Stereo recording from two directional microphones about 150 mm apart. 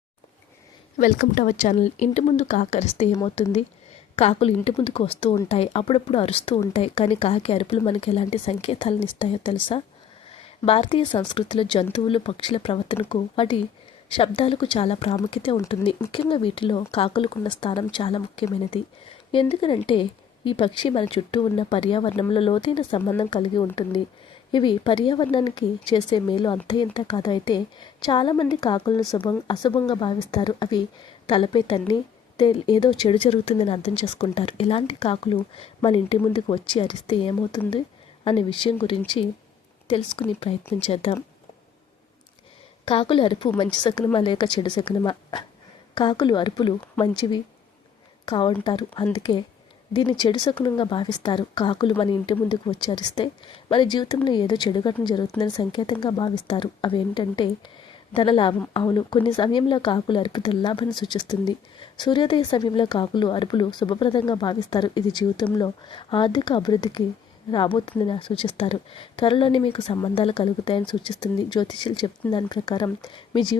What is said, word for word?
Welcome to our channel. ఇంటి ముందు కాకి అరిస్తే ఏమవుతుంది? కాకులు ఇంటి ముందుకు వస్తూ ఉంటాయి, అప్పుడప్పుడు అరుస్తూ ఉంటాయి. కానీ కాకి అరుపులు మనకి ఎలాంటి సంకేతాలను ఇస్తాయో తెలుసా? భారతీయ సంస్కృతిలో జంతువులు, పక్షుల ప్రవర్తనకు వాటి శబ్దాలకు చాలా ప్రాముఖ్యత ఉంటుంది. ముఖ్యంగా వీటిలో కాకులకున్న స్థానం చాలా ముఖ్యమైనది. ఎందుకనంటే ఈ పక్షి మన చుట్టూ ఉన్న పర్యావరణంలో లోతైన సంబంధం కలిగి ఉంటుంది. ఇవి పర్యావరణానికి చేసే మేలు అంత ఇంత కాదు. అయితే చాలామంది కాకులను శుభం అశుభంగా భావిస్తారు. అవి తలపై తన్ని ఏదో చెడు జరుగుతుందని అర్థం చేసుకుంటారు. ఇలాంటి కాకులు మన ఇంటి ముందుకు వచ్చి అరిస్తే ఏమవుతుంది అనే విషయం గురించి తెలుసుకుని ప్రయత్నం చేద్దాం. కాకుల అరుపు మంచి శకునమా లేక చెడు శకునమా? కాకులు అరుపులు మంచివి కావంటారు, అందుకే దీన్ని చెడు శకునంగా భావిస్తారు. కాకులు మన ఇంటి ముందుకు వచ్చి అరిస్తే మన జీవితంలో ఏదో చెడు ఘటన జరుగుతుందని సంకేతంగా భావిస్తారు. అవేంటంటే ధనలాభం. అవును, కొన్ని సమయంలో కాకులు అరుపు ధనలాభాన్ని సూచిస్తుంది. సూర్యోదయ సమయంలో కాకులు అరుపులు శుభప్రదంగా భావిస్తారు. ఇది జీవితంలో ఆర్థిక అభివృద్ధికి రాబోతుందని సూచిస్తారు. త్వరలోనే మీకు సంబంధాలు కలుగుతాయని సూచిస్తుంది. జ్యోతిష్యులు చెప్తున్న దాని ప్రకారం మీ జీవితం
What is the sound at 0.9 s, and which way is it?
Speech, 60° left (ahead or behind).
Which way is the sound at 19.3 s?
35° left (ahead or behind).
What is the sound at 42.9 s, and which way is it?
A woman's voice, 35° left (ahead or behind).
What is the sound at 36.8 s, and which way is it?
A woman's voice, 35° left (ahead or behind).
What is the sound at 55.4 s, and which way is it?
Speech, 35° left (ahead or behind).